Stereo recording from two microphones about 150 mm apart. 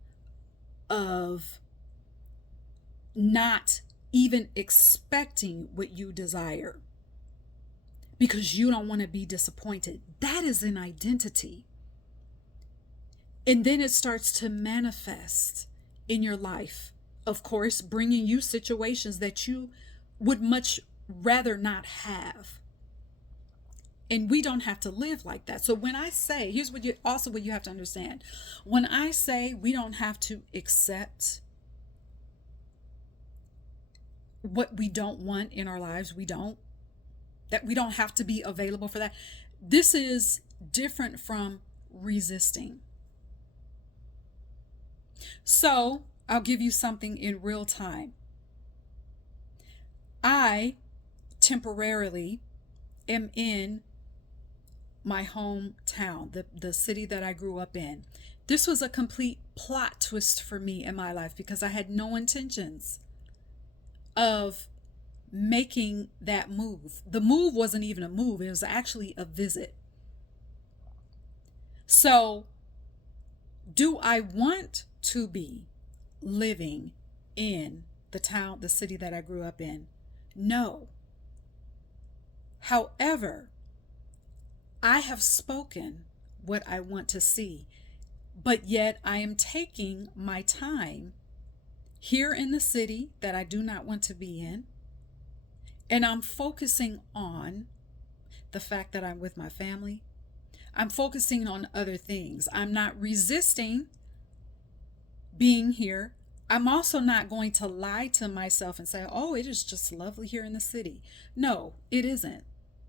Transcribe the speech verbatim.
of not even expecting what you desire because you don't want to be disappointed. That is an identity. And then it starts to manifest in your life, of course, bringing you situations that you would much rather not have. And we don't have to live like that. So when I say, here's what you also what you have to understand. When I say we don't have to accept what we don't want in our lives, we don't. That we don't have to be available for that. This is different from resisting. So I'll give you something in real time. I temporarily am in my hometown, the, the city that I grew up in. This was a complete plot twist for me in my life because I had no intentions of making that move. The move wasn't even a move. It was actually a visit. So do I want to be living in the town, the city that I grew up in? No. However, I have spoken what I want to see, but yet I am taking my time here in the city that I do not want to be in, and I'm focusing on the fact that I'm with my family. I'm focusing on other things. I'm not resisting being here. I'm also not going to lie to myself and say, oh, it is just lovely here in the city. No, it isn't.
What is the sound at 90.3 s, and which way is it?
Speech, 35° left (ahead or behind).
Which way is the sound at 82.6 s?
35° left (ahead or behind).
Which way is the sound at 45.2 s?
35° left (ahead or behind).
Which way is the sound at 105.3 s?
35° left (ahead or behind).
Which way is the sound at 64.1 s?
35° left (ahead or behind).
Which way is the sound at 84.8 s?
35° left (ahead or behind).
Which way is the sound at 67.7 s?
35° left (ahead or behind).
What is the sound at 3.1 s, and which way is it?
Speech, 40° left (ahead or behind).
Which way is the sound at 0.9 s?
35° left (ahead or behind).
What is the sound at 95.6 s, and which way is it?
A woman's voice, 35° left (ahead or behind).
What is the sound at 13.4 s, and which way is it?
Speech, 35° left (ahead or behind).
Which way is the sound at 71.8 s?
35° left (ahead or behind).